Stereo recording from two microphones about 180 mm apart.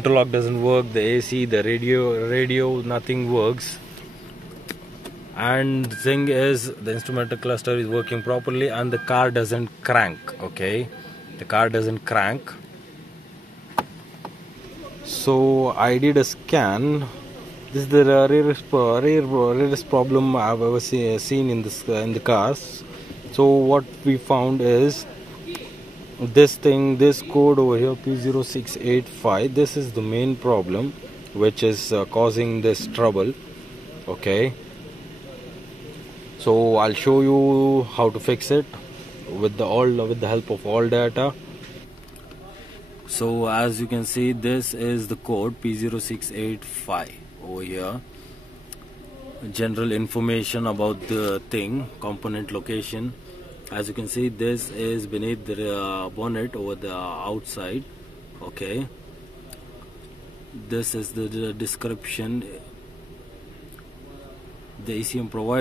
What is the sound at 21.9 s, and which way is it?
Speech, 5° left (ahead or behind).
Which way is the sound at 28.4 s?
20° left (ahead or behind).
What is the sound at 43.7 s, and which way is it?
Speech, 5° left (ahead or behind).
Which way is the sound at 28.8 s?
Centre (ahead or behind).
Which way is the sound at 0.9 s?
5° left (ahead or behind).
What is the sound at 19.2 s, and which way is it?
Speech, 5° right (ahead or behind).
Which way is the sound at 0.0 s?
10° right (ahead or behind).